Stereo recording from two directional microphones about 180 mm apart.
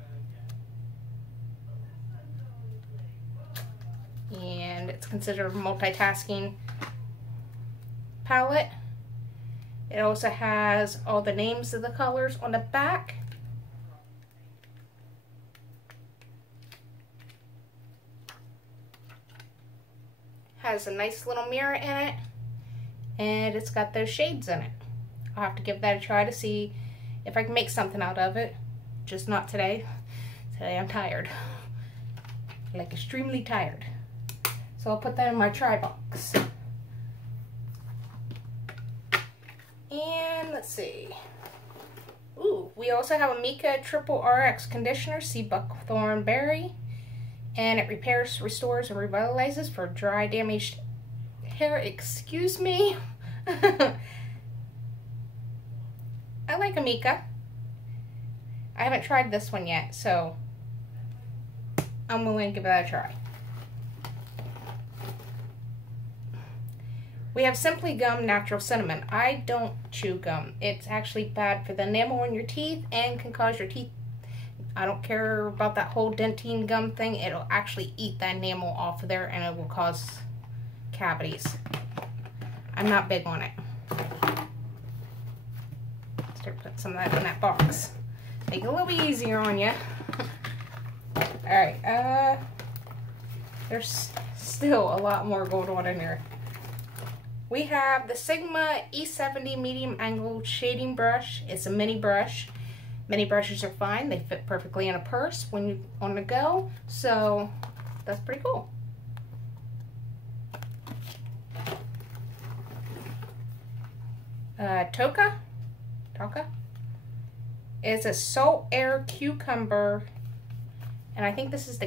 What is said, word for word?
And it's considered a multitasking palette. It also has all the names of the colors on the back. Has a nice little mirror in it, and it's got those shades in it. I'll have to give that a try to see if I can make something out of it. Just not today. Today I'm tired. Like extremely tired. So I'll put that in my try box. And let's see. Ooh, we also have a Mika Triple R X Conditioner, Sea Buckthorn Berry. And it repairs, restores, and revitalizes for dry, damaged hair. Excuse me. I like a Mika. I haven't tried this one yet, so I'm willing to give that a try. We have Simply Gum Natural Cinnamon. I don't chew gum. It's actually bad for the enamel in your teeth and can cause your teeth, I don't care about that whole dentine gum thing, it'll actually eat the enamel off of there and it will cause cavities. I'm not big on it. Start putting some of that in that box. Make it a little bit easier on you. Alright, uh, there's still a lot more going on in here. We have the Sigma E seventy Medium Angle Shading Brush. It's a mini brush. Mini brushes are fine. They fit perfectly in a purse when you're on the go. So that's pretty cool. Uh, Toka. Toka. It's a Salt Air Cucumber. And I think this is the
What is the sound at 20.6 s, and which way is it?
Speech, 5° left (ahead or behind).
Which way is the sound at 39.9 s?
10° left (ahead or behind).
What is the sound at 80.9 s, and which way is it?
Speech, 5° left (ahead or behind).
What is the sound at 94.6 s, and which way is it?
Speech, 5° left (ahead or behind).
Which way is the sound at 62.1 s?
10° left (ahead or behind).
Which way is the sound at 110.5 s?
25° left (ahead or behind).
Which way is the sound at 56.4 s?
5° left (ahead or behind).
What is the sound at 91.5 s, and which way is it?
Speech, 10° left (ahead or behind).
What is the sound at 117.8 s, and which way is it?
Speech, 5° left (ahead or behind).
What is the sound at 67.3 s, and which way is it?
Speech, 5° left (ahead or behind).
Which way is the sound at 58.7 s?
Centre (ahead or behind).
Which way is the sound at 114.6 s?
5° left (ahead or behind).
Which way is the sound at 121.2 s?
Centre (ahead or behind).